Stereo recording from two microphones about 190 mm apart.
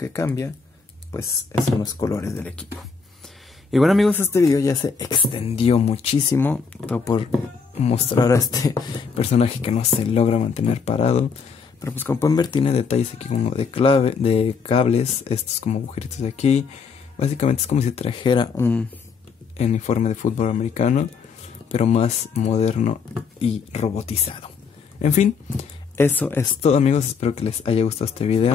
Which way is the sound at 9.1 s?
35° left (ahead or behind).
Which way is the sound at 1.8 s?
20° left (ahead or behind).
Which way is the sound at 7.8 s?
35° left (ahead or behind).